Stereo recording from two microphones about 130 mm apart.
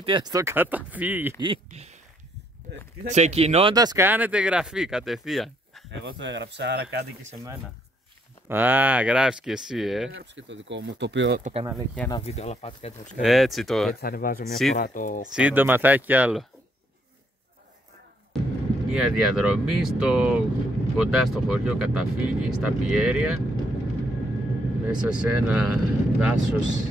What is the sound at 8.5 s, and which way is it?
Speech, 15° right (ahead or behind).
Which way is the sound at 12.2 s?
55° left (ahead or behind).